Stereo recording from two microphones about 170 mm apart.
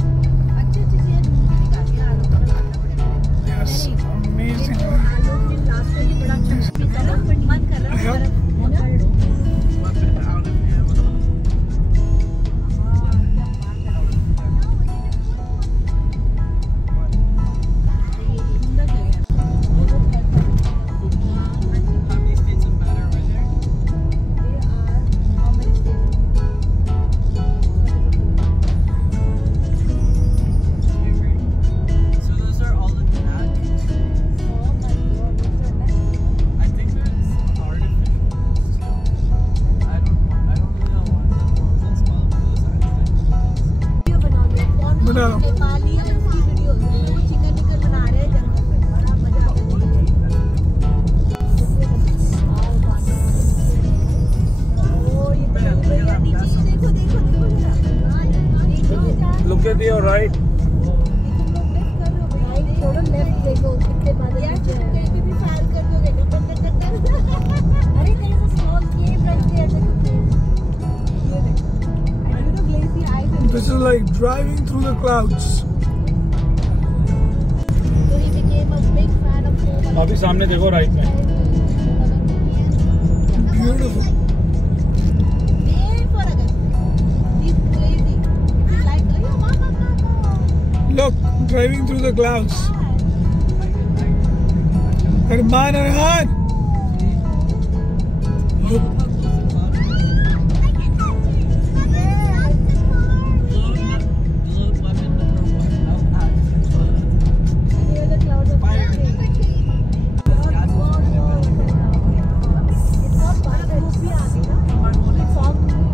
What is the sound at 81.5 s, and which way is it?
Music, centre (ahead or behind).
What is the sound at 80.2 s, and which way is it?
Speech, 50° right (ahead or behind).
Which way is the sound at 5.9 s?
20° left (ahead or behind).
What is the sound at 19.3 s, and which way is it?
Music, centre (ahead or behind).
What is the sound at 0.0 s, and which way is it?
Music, centre (ahead or behind).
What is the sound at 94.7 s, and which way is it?
Music, centre (ahead or behind).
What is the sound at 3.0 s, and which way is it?
Music, centre (ahead or behind).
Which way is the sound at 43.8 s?
Centre (ahead or behind).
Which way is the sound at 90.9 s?
Centre (ahead or behind).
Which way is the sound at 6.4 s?
Centre (ahead or behind).